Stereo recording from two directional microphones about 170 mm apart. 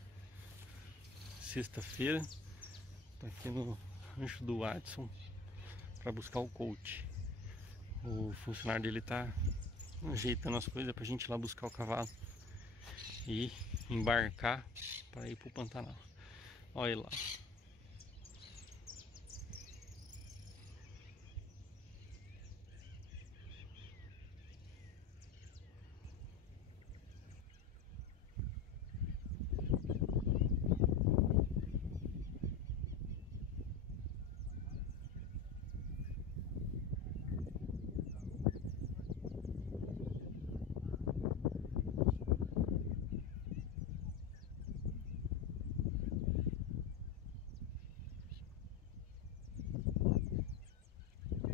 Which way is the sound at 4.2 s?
5° right (ahead or behind).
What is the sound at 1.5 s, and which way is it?
Speech, 10° right (ahead or behind).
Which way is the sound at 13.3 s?
5° right (ahead or behind).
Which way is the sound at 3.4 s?
20° right (ahead or behind).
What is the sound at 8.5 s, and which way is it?
Speech, 10° right (ahead or behind).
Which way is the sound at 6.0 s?
10° right (ahead or behind).